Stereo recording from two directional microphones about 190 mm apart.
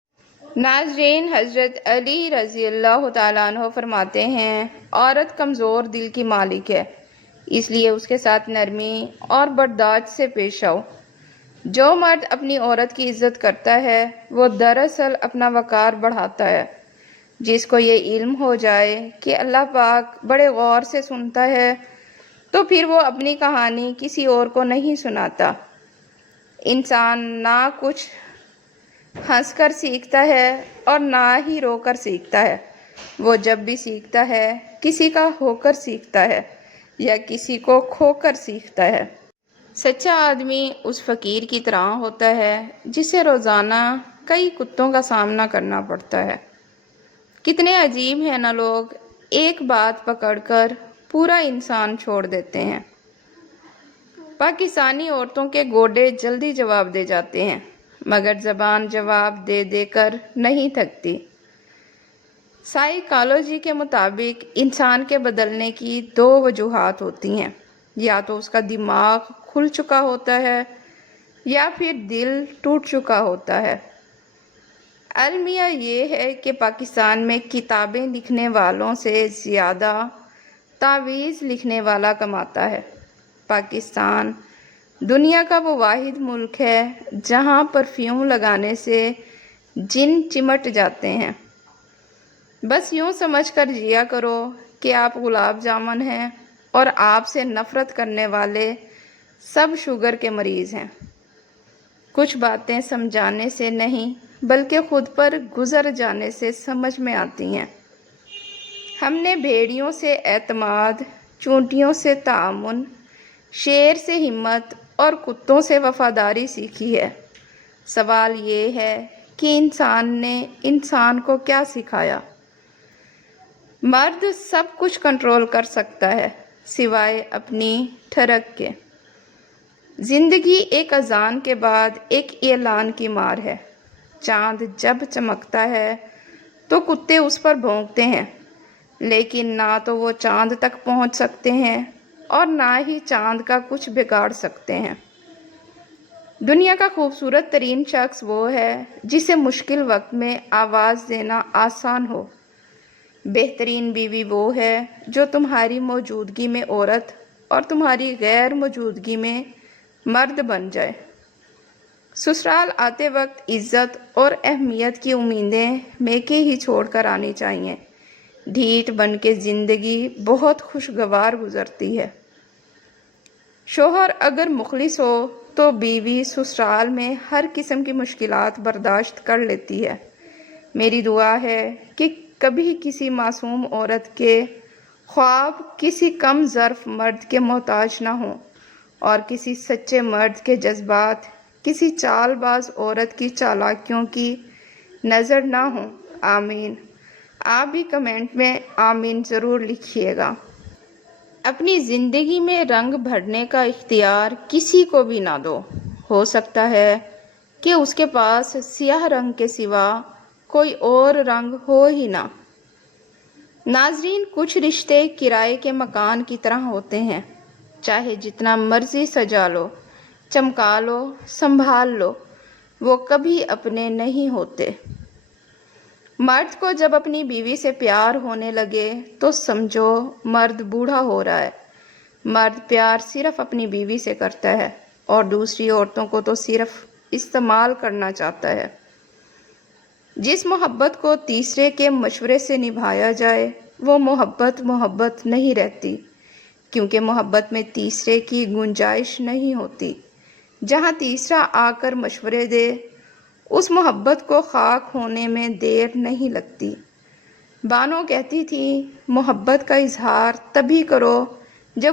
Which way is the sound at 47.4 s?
25° left (ahead or behind).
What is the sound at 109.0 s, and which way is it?
A woman's voice, 15° left (ahead or behind).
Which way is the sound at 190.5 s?
20° left (ahead or behind).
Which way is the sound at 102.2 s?
25° left (ahead or behind).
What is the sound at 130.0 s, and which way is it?
A woman's voice, 20° left (ahead or behind).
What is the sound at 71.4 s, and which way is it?
A woman's voice, 20° left (ahead or behind).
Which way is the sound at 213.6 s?
25° left (ahead or behind).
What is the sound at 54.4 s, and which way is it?
A woman's voice, 25° left (ahead or behind).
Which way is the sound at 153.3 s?
20° left (ahead or behind).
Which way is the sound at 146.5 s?
20° left (ahead or behind).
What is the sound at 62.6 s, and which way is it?
A woman's voice, 25° left (ahead or behind).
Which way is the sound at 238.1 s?
20° left (ahead or behind).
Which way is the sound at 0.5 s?
30° left (ahead or behind).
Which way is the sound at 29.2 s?
20° left (ahead or behind).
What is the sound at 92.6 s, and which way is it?
A woman's voice, 20° left (ahead or behind).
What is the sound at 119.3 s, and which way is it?
A woman's voice, 20° left (ahead or behind).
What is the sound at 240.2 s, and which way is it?
A woman's voice, 20° left (ahead or behind).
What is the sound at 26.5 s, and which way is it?
A woman's voice, 20° left (ahead or behind).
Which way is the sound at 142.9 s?
20° left (ahead or behind).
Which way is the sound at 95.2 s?
20° left (ahead or behind).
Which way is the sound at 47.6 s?
25° left (ahead or behind).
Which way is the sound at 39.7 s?
30° left (ahead or behind).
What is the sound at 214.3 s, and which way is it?
A woman's voice, 25° left (ahead or behind).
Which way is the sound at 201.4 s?
25° left (ahead or behind).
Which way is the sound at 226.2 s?
20° left (ahead or behind).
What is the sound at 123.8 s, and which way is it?
A woman's voice, 20° left (ahead or behind).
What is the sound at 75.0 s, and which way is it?
A woman's voice, 25° left (ahead or behind).